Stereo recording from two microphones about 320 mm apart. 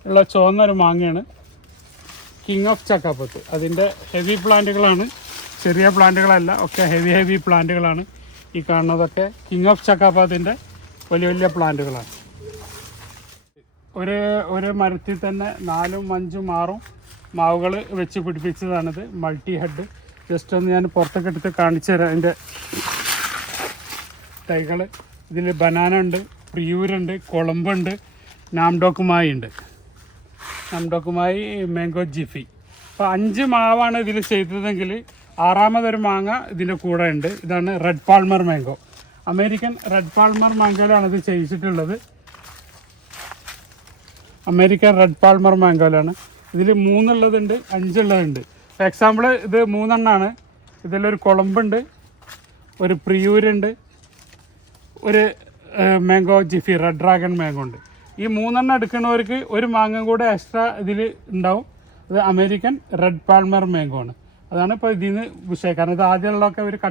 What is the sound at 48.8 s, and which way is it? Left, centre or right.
A man's voice, centre.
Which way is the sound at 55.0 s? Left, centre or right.
Centre.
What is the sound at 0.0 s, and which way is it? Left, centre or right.
Speech, left.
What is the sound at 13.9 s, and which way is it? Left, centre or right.
Speech, centre.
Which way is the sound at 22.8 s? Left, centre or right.
Centre.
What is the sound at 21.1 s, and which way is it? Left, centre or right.
Speech, centre.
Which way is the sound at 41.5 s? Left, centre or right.
Centre.